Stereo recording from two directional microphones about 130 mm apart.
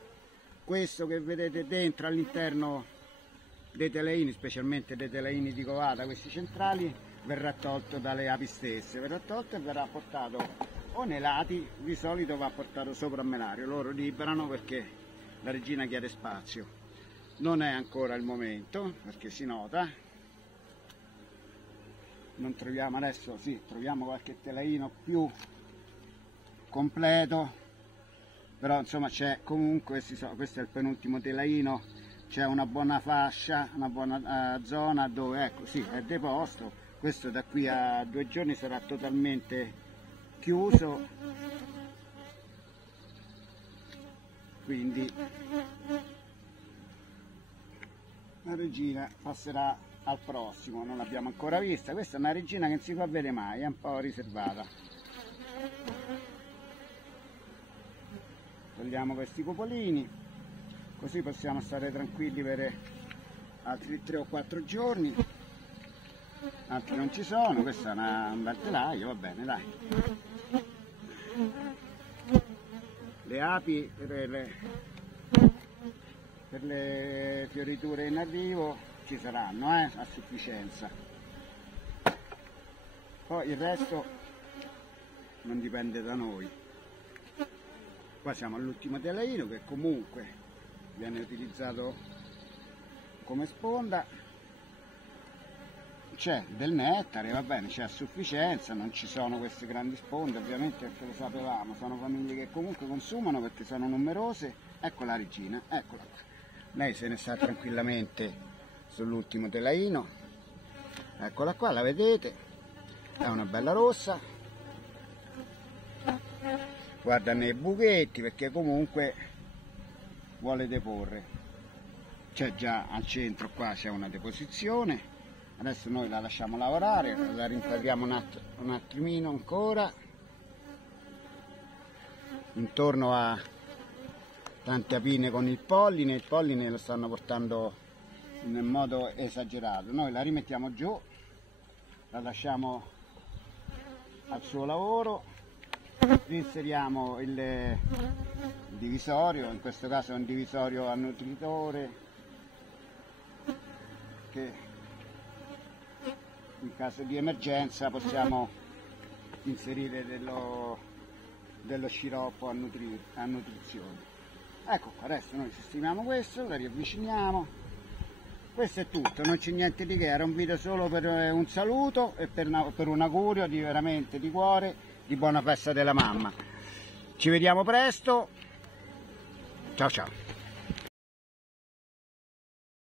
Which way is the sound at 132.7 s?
30° left (ahead or behind).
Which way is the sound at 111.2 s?
35° left (ahead or behind).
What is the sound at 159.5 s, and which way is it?
Speech, 15° left (ahead or behind).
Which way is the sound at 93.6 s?
25° left (ahead or behind).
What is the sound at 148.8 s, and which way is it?
A man's voice, 25° left (ahead or behind).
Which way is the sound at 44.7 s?
20° left (ahead or behind).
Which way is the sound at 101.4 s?
20° left (ahead or behind).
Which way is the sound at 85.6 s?
20° left (ahead or behind).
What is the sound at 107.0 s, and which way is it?
A man's voice, 30° left (ahead or behind).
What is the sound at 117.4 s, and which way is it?
A man's voice, 30° left (ahead or behind).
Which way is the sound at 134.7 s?
35° left (ahead or behind).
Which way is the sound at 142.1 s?
20° left (ahead or behind).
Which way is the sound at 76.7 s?
25° left (ahead or behind).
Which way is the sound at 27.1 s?
30° left (ahead or behind).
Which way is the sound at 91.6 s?
20° left (ahead or behind).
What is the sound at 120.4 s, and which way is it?
Speech, 25° left (ahead or behind).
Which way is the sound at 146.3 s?
15° left (ahead or behind).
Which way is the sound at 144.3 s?
10° left (ahead or behind).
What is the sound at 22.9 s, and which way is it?
A man's voice, 25° left (ahead or behind).